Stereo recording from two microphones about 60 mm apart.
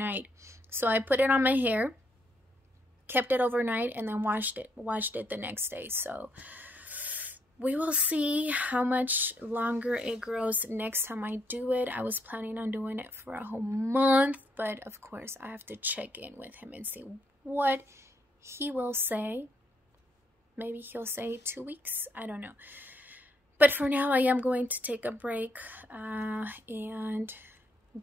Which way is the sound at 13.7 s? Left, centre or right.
Right.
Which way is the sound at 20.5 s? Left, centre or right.
Right.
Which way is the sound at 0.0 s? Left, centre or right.
Right.